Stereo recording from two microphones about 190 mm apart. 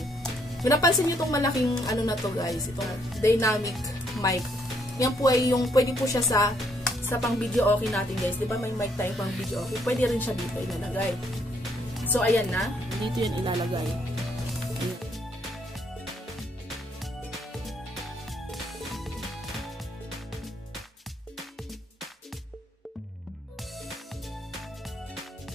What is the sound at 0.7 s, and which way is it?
Speech, 20° left (ahead or behind).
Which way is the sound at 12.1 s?
5° left (ahead or behind).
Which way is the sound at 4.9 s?
15° left (ahead or behind).